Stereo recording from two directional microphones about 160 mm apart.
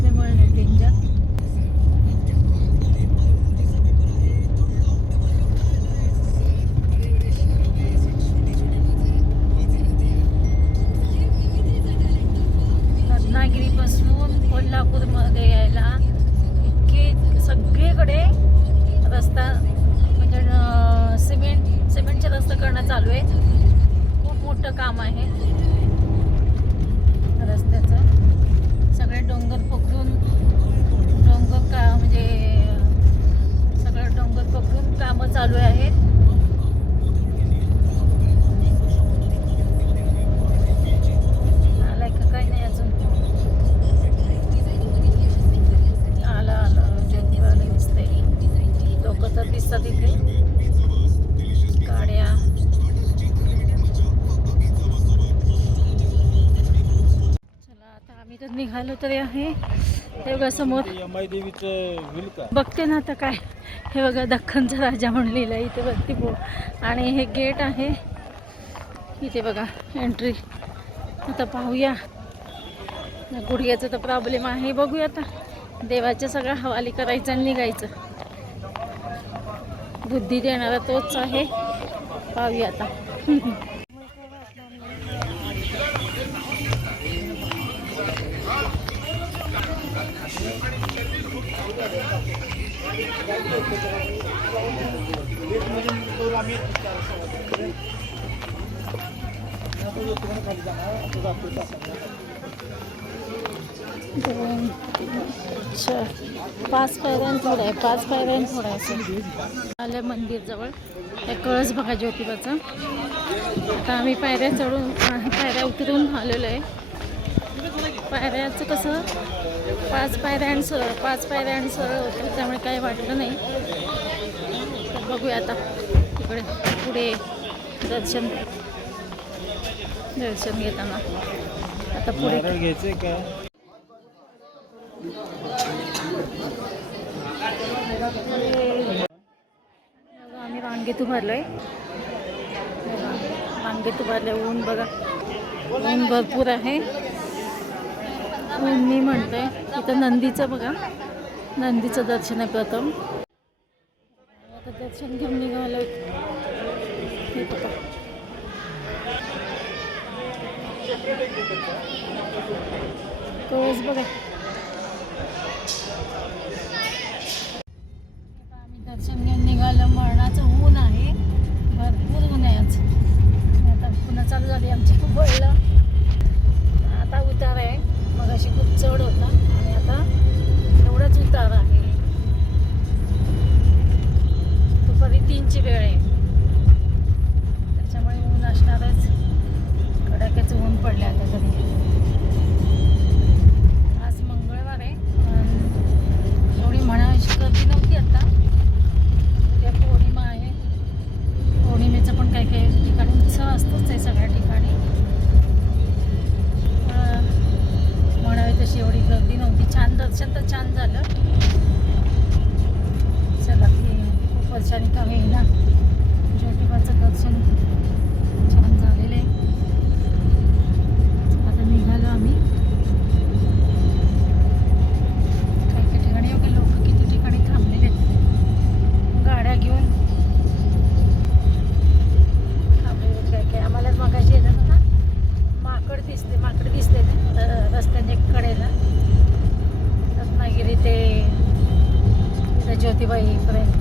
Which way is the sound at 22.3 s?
5° left (ahead or behind).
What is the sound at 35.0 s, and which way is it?
Speech, 5° right (ahead or behind).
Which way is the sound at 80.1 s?
Centre (ahead or behind).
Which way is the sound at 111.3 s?
5° left (ahead or behind).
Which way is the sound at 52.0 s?
Centre (ahead or behind).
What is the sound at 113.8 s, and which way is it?
A woman's voice, 5° left (ahead or behind).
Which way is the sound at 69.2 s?
Centre (ahead or behind).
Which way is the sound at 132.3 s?
65° left (ahead or behind).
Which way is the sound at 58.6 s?
Centre (ahead or behind).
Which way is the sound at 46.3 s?
Centre (ahead or behind).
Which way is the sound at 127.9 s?
10° left (ahead or behind).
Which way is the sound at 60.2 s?
10° left (ahead or behind).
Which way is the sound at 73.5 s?
5° left (ahead or behind).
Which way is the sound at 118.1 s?
5° left (ahead or behind).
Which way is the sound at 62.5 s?
5° left (ahead or behind).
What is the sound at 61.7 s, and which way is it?
Speech, 55° left (ahead or behind).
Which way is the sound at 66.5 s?
10° left (ahead or behind).